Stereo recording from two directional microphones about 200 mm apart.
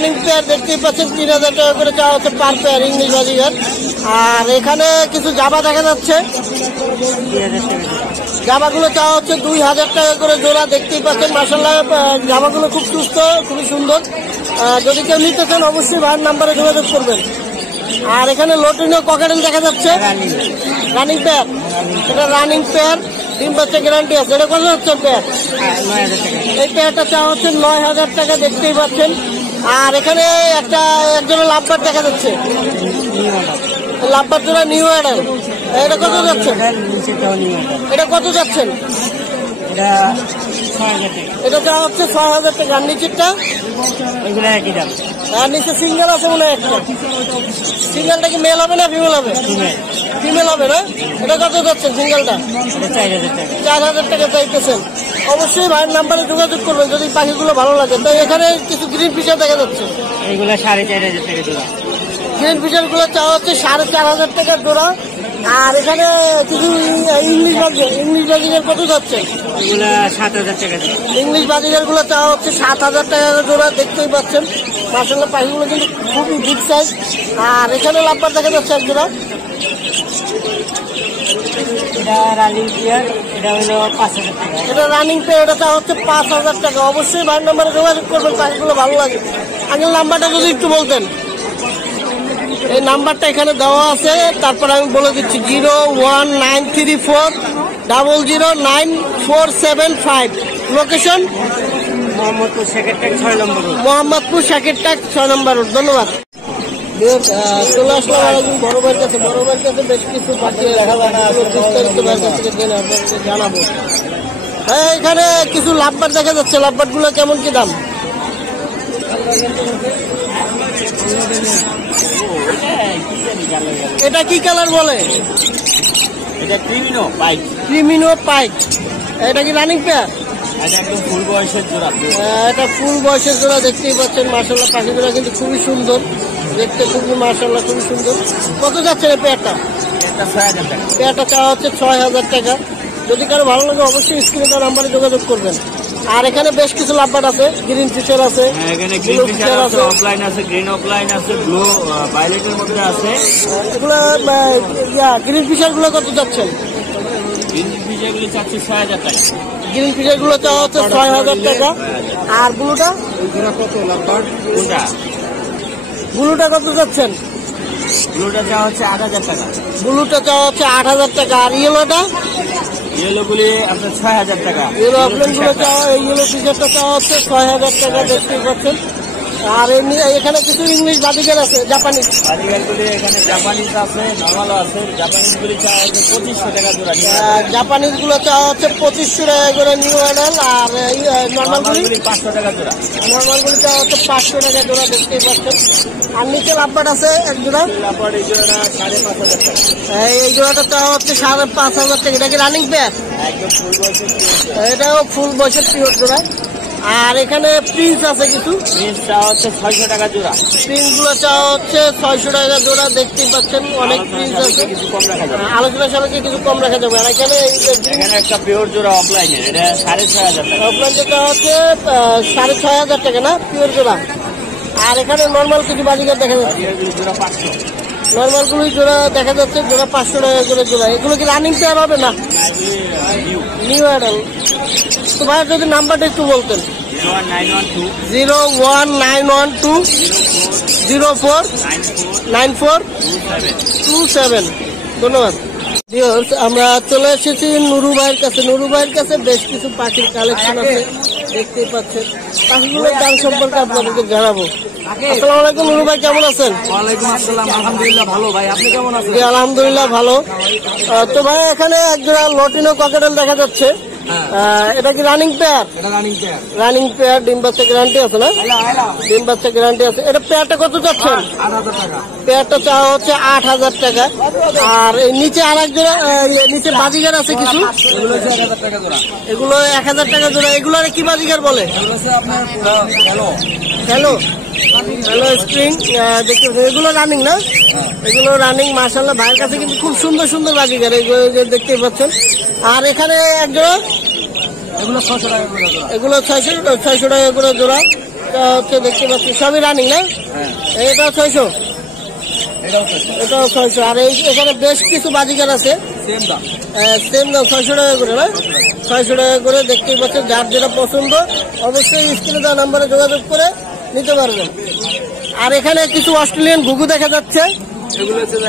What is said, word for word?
Pair দেখতেই পাচ্ছেন তিন হাজার টাকা করে চাওয়া হচ্ছে পার পেয়ার ইংলিশ বাজিগার। আর এখানে কিছু জাবা দেখা যাচ্ছে, জামাগুলো চাওয়া হচ্ছে দুই হাজার টাকা করে জোড়া। দেখতেই পাচ্ছেন মাশাআল্লাহ জামাগুলো খুব সুস্থ, খুবই সুন্দর। যদি কেউ নিতে চান অবশ্যই ভাইয়ের নাম্বারে যোগাযোগ করবেন। আর এখানে লটিনো ককাটেল দেখা যাচ্ছে রানিং পেয়ার, এটা রানিং পেয়ার, ডিম বাচ্চা গ্যারান্টি আছে। এটা কত হচ্ছে পেয়ার? এই পেয়ারটা চাওয়া হচ্ছে নয় হাজার টাকা, দেখতেই পাচ্ছেন। আর এখানে একটা একজনের লাভবার দেখা যাচ্ছে, লাভবার জোড়া নিউ অ্যাডাল। এটা কত যাচ্ছেন? এটা কত যাচ্ছেন? এটা চাওয়া হচ্ছে ছয় হাজার টাকা। আর নিচেরটা একই দাম। আর নিচে সিঙ্গেল আছে মনে হয় একটা, সিঙ্গেলটা কি মেল হবে না ফিমেল হবে? ফিমেল হবে না। এটা কত যাচ্ছেন সিঙ্গেলটা? চার হাজার টাকা চাইতেছেন। অবশ্যই ভাইয়ের নাম্বারে যোগাযোগ করবেন যদি পাখিগুলো ভালো লাগে। তো এখানে কিছু গ্রিন ফিশার দেখা যাচ্ছে, এগুলো সাড়ে চার হাজার টাকা জোড়া। গ্রিন ফিশার গুলো চাওয়া হচ্ছে সাড়ে চার হাজার টাকা জোড়া। আর এখানে কিছু ইংলিশ বাজিগার, ইংলিশ বাজিগার কত যাচ্ছে? এগুলো সাত হাজার টাকা। ইংলিশ বাজিগার গুলো চাওয়া হচ্ছে সাত হাজার টাকা জোড়া। দেখতেই পাচ্ছেন মাশাআল্লাহ পাখিগুলো কিন্তু খুবই বিগ সাইজ। আর এখানে লাভবার দেখা যাচ্ছে এক জোড়া, এটা রানিং পেয়ার, এটা হলো পাঁচ হাজার টাকা। এটা রানিং পেয়ার, এটা হচ্ছে পাঁচ হাজার টাকা। অবশ্যই ভাইয়ের নাম্বারে যোগাযোগ করবেন, পাখিগুলো ভালো লাগে। আগে নাম্বারটা যদি একটু বলতেন। এই নাম্বারটা এখানে দেওয়া আছে, তারপরে আমি বলে দিচ্ছি zero one nine three four double zero nine four seven five. Location Mohammadpur সেকেন্ডটাক ছয় নম্বর রোড। মোহাম্মদপুর সেকেন্ডটাক ছয় নম্বর রোড। ধন্যবাদ। চলে আসলাম আরেকজন বড় ভাইয়ের কাছে। বড় ভাইয়ের কাছে বেশ কিছু পাখি দেখা যায় না, বিস্তারিত ভাইয়ের কাছ থেকে জেনে আপনাকে জানাবো। হ্যাঁ, এখানে কিছু লাভবার দেখা যাচ্ছে, লাভবার গুলো কেমন কি দাম? এটা কি কালার বলে? এটা ক্রিমিনো পাইক। ক্রিমিনো পাইক। এটা কি রানিং পেয়ার? এটা একদম ফুল বয়সের জোড়া। এটা ফুল বয়সের জোড়া। দেখতেই পাচ্ছেন মাশাআল্লাহ পাখিগুলো কিন্তু খুবই সুন্দর দেখতে, খুবই মাশাআল্লাহ খুবই সুন্দর। কত যাচ্ছে এই পেয়ারটা? এটা ছয় হাজার টাকা। পেয়ারটা চাওয়া হচ্ছে ছয় হাজার টাকা। যদি কারো ভালো লাগে অবশ্যই স্ক্রিনে দেওয়া নাম্বারে যোগাযোগ করবেন। আর এখানে বেশ কিছু লাভবার আছে, গ্রিন ফিশার আছে, এখানে গ্রিন ফিশার আছে, অফলাইন আছে, গ্রিন অফলাইন আছে, ব্লু ভায়োলেটের মধ্যে আছে। এগুলো গ্রিন ফিশার গুলো কত যাচ্ছেন? গ্রিন ফিশার গুলো চাচ্ছে ছয় হাজার টাকা। গ্রিন ফিশার গুলো চাওয়া হচ্ছে ছয় হাজার টাকা। আর ব্লুটা কত লাভবার? ব্লুটা ব্লুটা কত যাচ্ছেন? ব্লুটা চাওয়া হচ্ছে আট হাজার টাকা। ব্লুটা চাওয়া হচ্ছে আট হাজার টাকা। আর ইয়েলোটা? ইয়েলো গুলি আপনার ছয় হাজার টাকা। ইয়েলো আপনার গুলো চাওয়া, ইয়েলো টি শার্টটা চাওয়া হচ্ছে ছয় হাজার টাকা, দেখতেই পাচ্ছেন। আর এমনি এখানে কিছু ইংলিশ বাদিকার আছে, জাপানিজ বাদিকার গুলি এখানে জাপানিজ আছে, নর্মালও আছে। জাপানিজ গুলি চাওয়া হচ্ছে পঁচিশশো টাকা জোড়া। জাপানিজ গুলো চাওয়া হচ্ছে পঁচিশশো টাকা করে নিউ মডেল। আর নর্মাল গুলি পাঁচশো টাকা জোড়া। নর্মাল গুলি চাওয়া হচ্ছে পাঁচশো টাকা জোড়া, দেখতেই পাচ্ছেন। আর নিচে লাভবাট আছে এক জোড়া। লাভবাট এই জোড়াটা সাড়ে পাঁচ হাজার টাকা। এই জোড়াটা চাওয়া হচ্ছে সাড়ে পাঁচ হাজার টাকা। এটা কি রানিং পেয়ার? একদম ফুল বয়সের। এটাও ফুল বয়সের পিওর জোড়া। আর এখানে প্রিন্স আছে কিছু। প্রিন্স চাওয়া হচ্ছে ছয়শো টাকা জোড়া। প্রিন্স গুলো চাওয়া হচ্ছে ছয়শো টাকা জোড়া, দেখতেই পাচ্ছেন। অনেক প্রিন্স আছে, আলোচনা সাপেক্ষে কিছু কম রাখা যাবে। আর এখানে এখানে একটা পিওর জোড়া অফলাইনের, এটা সাড়ে ছয় হাজার টাকা। অফলাইন চাওয়া হচ্ছে সাড়ে ছয় হাজার টাকা না, পিওর জোড়া। আর এখানে নর্মাল কিছু বাজিকার দেখা যাচ্ছে, জোড়া পাঁচশো। নর্মাল গুলি জোড়া দেখা যাচ্ছে জোড়া পাঁচশো টাকা করে জোড়া। এগুলো কি রানিং পেয়ার হবে না? New model. তো ভাই যদি নাম্বারটা একটু বলতেন। Zero one nine one two zero four nine four two seven. ধন্যবাদ। আমরা চলে এসেছি নুরু ভাইয়ের কাছে। নুরু ভাইয়ের কাছে বেশ কিছু পাখির কালেকশন আছে, দেখতেই পাচ্ছেন। পাখিগুলোর দাম সম্পর্কে আপনাদেরকে জানাবো। আসসালামু আলাইকুম নুরু ভাই, কেমন আছেন? ওয়ালাইকুম আসসালাম, আলহামদুলিল্লাহ ভালো। ভাই আপনি কেমন আছেন? আলহামদুলিল্লাহ ভালো। তো ভাই এখানে একজোড়া লটিনো ককাটেল দেখা যাচ্ছে, এটা কি রানিং পেয়ার? রানিং পেয়ার, ডিম বাচ্চা গ্যারান্টি আছে না? ডিম বাচ্চা গ্যারান্টি আছে। এটা পেয়ারটা কত চাচ্ছেন? পেয়ারটা চাওয়া হচ্ছে আট হাজার টাকা। আর এই নিচে আর এক জোড়া নিচে বাজিগার আছে কিছু, এগুলো এক হাজার টাকা জোড়া। এগুলো কি বাজিগার বলে? হ্যালো হ্যালো স্প্রিং, দেখতে এগুলো রানিং না? এগুলো রানিং। মাশাআল্লাহ ভাইয়ের কাছে কিন্তু খুব সুন্দর সুন্দর বাজিগার এগুলো দেখতেই পাচ্ছেন। আর এখানে এক জোড়া, এগুলো ছয়শো টাকা করে জোড়া। এগুলো ছয়শো ছয়শো টাকা করে জোড়া হচ্ছে, দেখতে পাচ্ছি সবই রানিং না? এটাও ছয়শো, এটাও ছয়শো। আর এই এখানে বেশ কিছু বাজিগার আছে, সেম দাম ছয়শো টাকা করে না? ছয়শো টাকা করে, দেখতেই পাচ্ছেন। যার যেটা পছন্দ অবশ্যই স্ক্রিনে দেওয়া নাম্বারে যোগাযোগ করে নিতে পারবেন। আর এখানে কিছু অস্ট্রেলিয়ান ঘুঘু দেখা যাচ্ছে,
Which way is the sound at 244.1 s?
Centre (ahead or behind).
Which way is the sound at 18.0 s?
10° right (ahead or behind).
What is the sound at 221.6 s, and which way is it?
Speech, 10° right (ahead or behind).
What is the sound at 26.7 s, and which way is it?
Speech, 5° left (ahead or behind).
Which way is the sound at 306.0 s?
30° right (ahead or behind).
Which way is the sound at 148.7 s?
5° left (ahead or behind).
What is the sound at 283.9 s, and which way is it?
A man's voice, 15° right (ahead or behind).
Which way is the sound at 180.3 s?
20° right (ahead or behind).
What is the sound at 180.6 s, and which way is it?
Speech, centre (ahead or behind).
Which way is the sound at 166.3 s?
10° right (ahead or behind).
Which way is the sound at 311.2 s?
20° right (ahead or behind).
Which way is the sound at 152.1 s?
15° left (ahead or behind).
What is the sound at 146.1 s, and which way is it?
Speech, centre (ahead or behind).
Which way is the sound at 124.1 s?
Centre (ahead or behind).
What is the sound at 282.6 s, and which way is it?
Speech, 35° right (ahead or behind).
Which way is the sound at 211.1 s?
Centre (ahead or behind).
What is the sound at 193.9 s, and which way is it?
Speech, 35° right (ahead or behind).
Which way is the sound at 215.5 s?
5° right (ahead or behind).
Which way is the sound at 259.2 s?
5° right (ahead or behind).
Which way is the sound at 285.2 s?
10° right (ahead or behind).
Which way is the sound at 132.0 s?
5° right (ahead or behind).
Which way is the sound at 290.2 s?
Centre (ahead or behind).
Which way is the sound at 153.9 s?
10° right (ahead or behind).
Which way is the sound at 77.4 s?
Centre (ahead or behind).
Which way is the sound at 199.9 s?
10° right (ahead or behind).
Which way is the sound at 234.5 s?
45° right (ahead or behind).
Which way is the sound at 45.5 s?
10° right (ahead or behind).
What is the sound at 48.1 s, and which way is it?
Speech, 5° right (ahead or behind).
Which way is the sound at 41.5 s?
10° right (ahead or behind).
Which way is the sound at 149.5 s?
10° right (ahead or behind).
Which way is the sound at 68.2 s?
5° right (ahead or behind).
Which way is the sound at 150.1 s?
5° left (ahead or behind).